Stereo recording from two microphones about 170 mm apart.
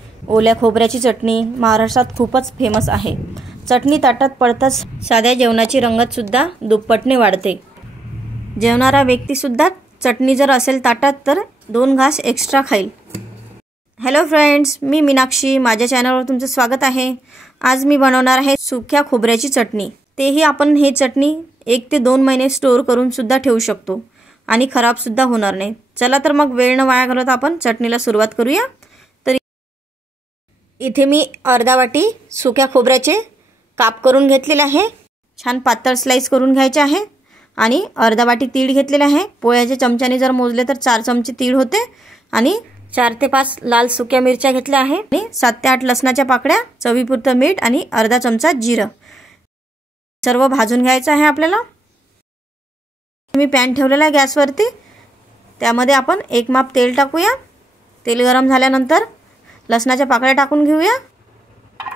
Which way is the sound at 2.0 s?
15° right (ahead or behind).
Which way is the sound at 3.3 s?
Centre (ahead or behind).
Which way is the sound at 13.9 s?
5° right (ahead or behind).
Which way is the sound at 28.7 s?
Centre (ahead or behind).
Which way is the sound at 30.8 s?
15° right (ahead or behind).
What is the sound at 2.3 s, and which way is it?
A woman's voice, centre (ahead or behind).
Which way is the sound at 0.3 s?
Centre (ahead or behind).